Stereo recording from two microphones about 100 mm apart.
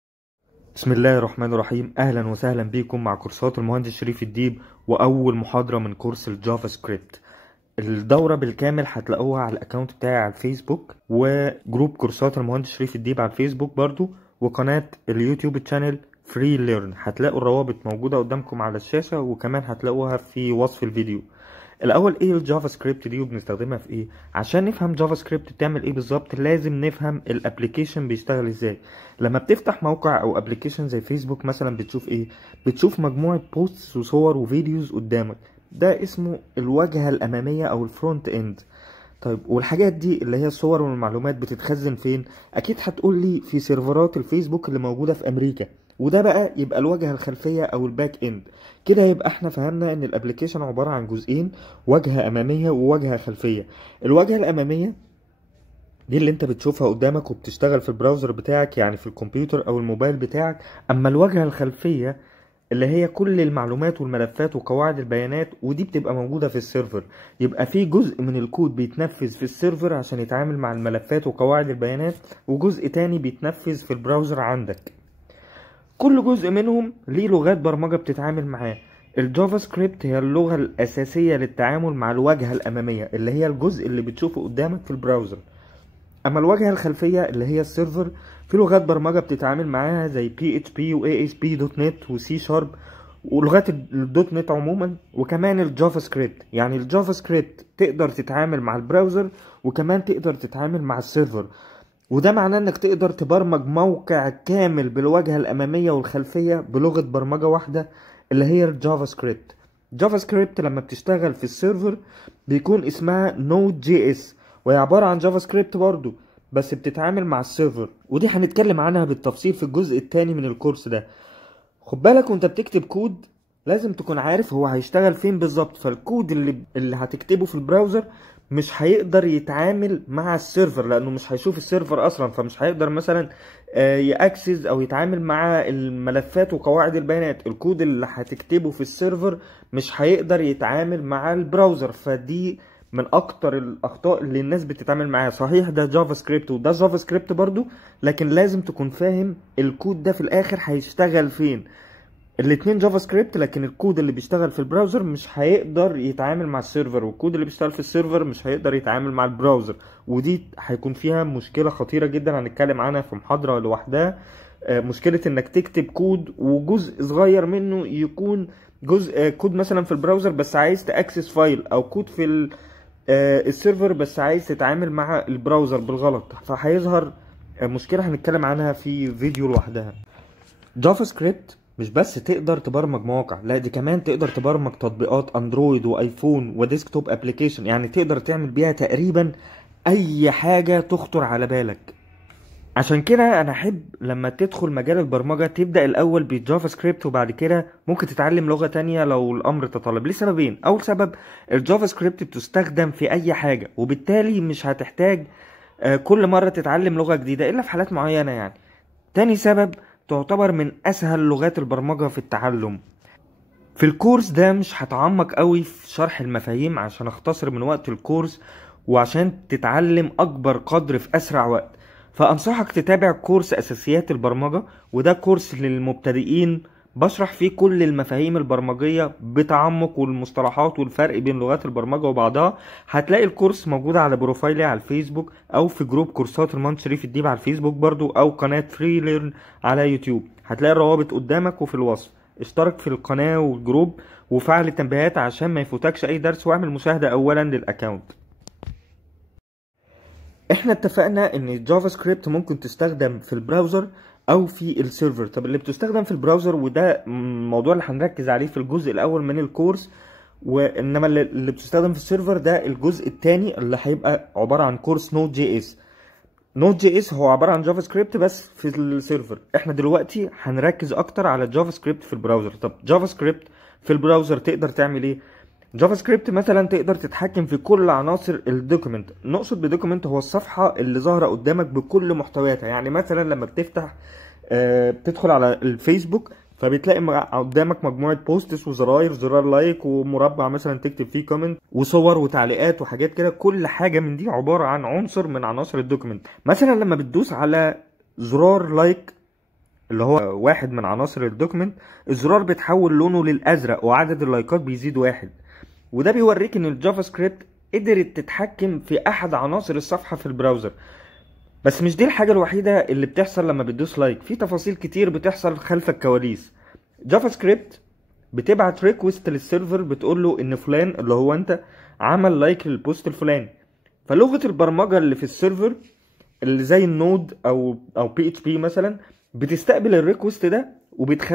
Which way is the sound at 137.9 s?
30° right (ahead or behind).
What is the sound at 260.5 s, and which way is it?
A man's voice, 30° right (ahead or behind).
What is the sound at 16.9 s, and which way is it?
Speech, 25° right (ahead or behind).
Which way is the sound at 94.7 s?
25° right (ahead or behind).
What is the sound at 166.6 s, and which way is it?
Speech, 25° right (ahead or behind).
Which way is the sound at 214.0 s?
5° right (ahead or behind).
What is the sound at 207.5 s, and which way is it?
Speech, 20° right (ahead or behind).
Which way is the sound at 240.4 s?
25° right (ahead or behind).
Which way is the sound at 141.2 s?
20° right (ahead or behind).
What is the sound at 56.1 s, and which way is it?
Speech, 60° right (ahead or behind).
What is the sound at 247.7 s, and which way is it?
Speech, 25° right (ahead or behind).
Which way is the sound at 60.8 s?
20° right (ahead or behind).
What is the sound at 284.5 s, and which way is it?
Speech, 35° right (ahead or behind).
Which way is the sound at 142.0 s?
35° right (ahead or behind).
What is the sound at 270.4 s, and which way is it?
Speech, 20° right (ahead or behind).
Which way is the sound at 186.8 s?
40° right (ahead or behind).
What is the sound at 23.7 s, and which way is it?
Speech, 25° right (ahead or behind).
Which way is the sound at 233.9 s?
25° right (ahead or behind).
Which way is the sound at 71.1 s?
25° right (ahead or behind).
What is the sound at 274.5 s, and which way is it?
Speech, 30° right (ahead or behind).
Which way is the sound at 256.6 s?
15° right (ahead or behind).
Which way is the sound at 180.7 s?
40° right (ahead or behind).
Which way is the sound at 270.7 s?
10° right (ahead or behind).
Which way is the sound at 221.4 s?
25° right (ahead or behind).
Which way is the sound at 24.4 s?
10° right (ahead or behind).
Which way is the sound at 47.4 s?
45° right (ahead or behind).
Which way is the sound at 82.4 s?
30° right (ahead or behind).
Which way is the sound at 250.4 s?
40° right (ahead or behind).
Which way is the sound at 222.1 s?
10° right (ahead or behind).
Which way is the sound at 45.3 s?
55° right (ahead or behind).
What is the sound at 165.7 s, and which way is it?
Speech, 20° right (ahead or behind).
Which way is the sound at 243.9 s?
25° right (ahead or behind).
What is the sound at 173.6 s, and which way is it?
Speech, 20° right (ahead or behind).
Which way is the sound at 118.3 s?
55° right (ahead or behind).